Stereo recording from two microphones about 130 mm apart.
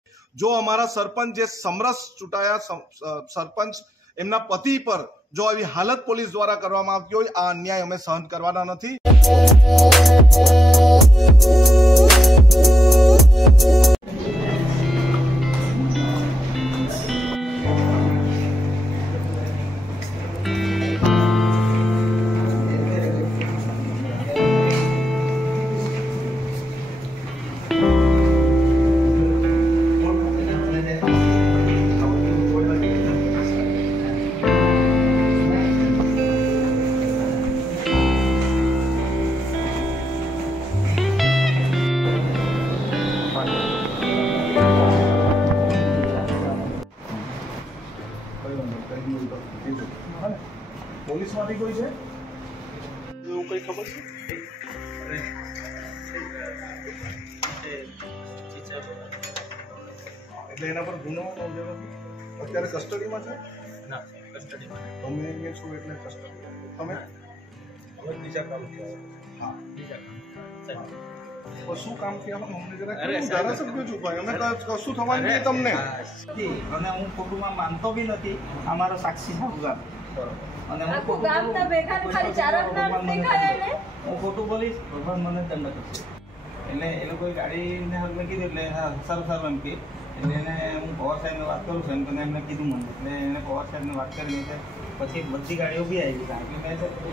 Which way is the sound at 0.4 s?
25° right (ahead or behind).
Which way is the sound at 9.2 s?
Centre (ahead or behind).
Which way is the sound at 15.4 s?
Centre (ahead or behind).